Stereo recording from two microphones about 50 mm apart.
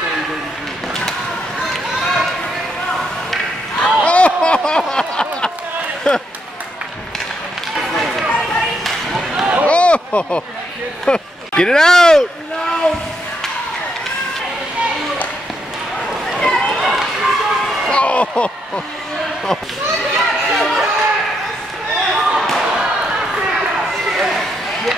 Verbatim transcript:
Oh! Get it out! Get it out! Oh! Oh.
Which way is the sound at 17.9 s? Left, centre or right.
Left.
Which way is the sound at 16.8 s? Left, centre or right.
Centre.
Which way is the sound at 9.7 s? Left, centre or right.
Left.